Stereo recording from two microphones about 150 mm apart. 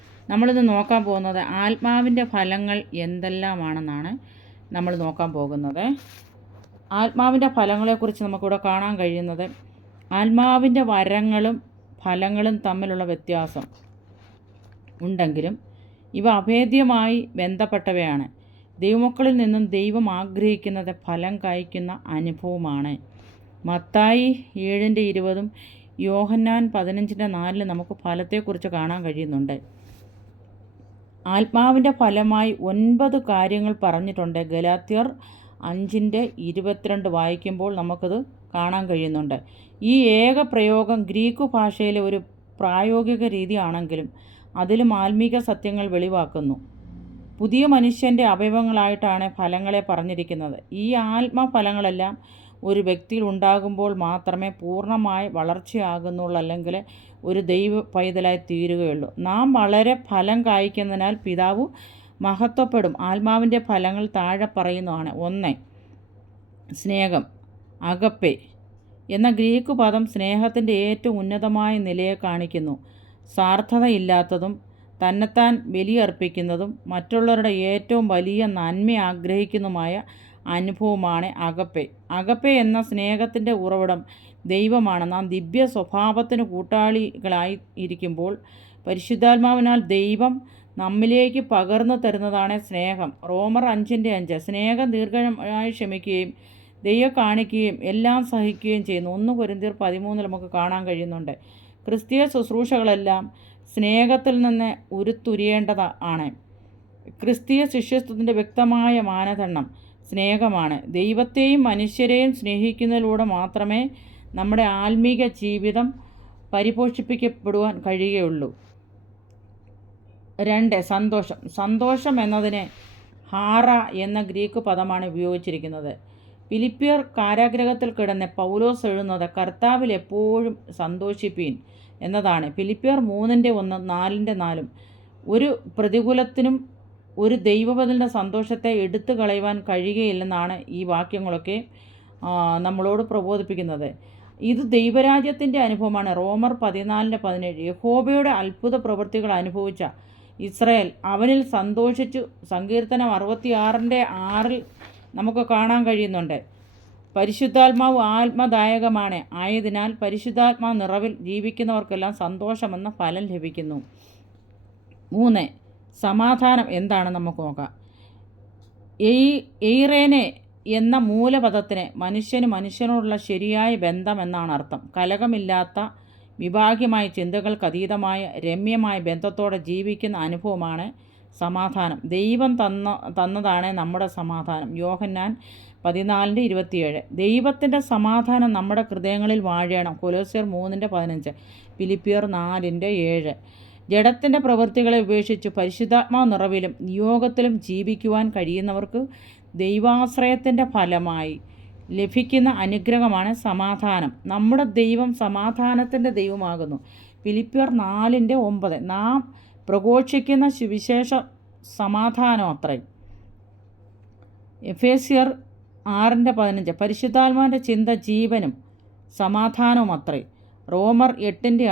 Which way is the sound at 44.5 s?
55° right (ahead or behind).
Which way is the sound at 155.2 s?
55° right (ahead or behind).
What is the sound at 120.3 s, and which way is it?
Speech, 45° right (ahead or behind).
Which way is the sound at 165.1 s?
55° right (ahead or behind).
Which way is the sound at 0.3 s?
60° right (ahead or behind).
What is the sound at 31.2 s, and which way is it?
Speech, 55° right (ahead or behind).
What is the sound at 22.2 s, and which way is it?
Speech, 50° right (ahead or behind).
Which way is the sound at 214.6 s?
55° right (ahead or behind).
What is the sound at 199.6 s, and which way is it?
Speech, 50° right (ahead or behind).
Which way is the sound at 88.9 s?
55° right (ahead or behind).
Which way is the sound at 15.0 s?
50° right (ahead or behind).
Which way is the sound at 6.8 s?
35° right (ahead or behind).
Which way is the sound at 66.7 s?
60° right (ahead or behind).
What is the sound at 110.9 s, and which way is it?
A woman's voice, 60° right (ahead or behind).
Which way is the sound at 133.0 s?
50° right (ahead or behind).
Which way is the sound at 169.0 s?
55° right (ahead or behind).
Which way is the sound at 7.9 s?
55° right (ahead or behind).